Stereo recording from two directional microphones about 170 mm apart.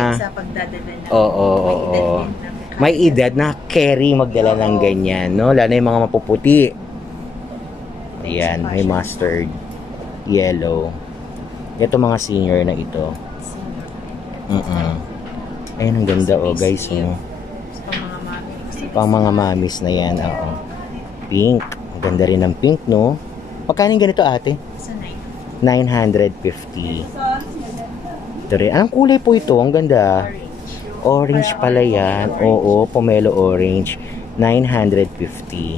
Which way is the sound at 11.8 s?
20° left (ahead or behind).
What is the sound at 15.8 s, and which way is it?
Speech, 20° left (ahead or behind).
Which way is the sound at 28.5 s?
20° left (ahead or behind).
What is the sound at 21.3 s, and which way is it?
Speech, 15° left (ahead or behind).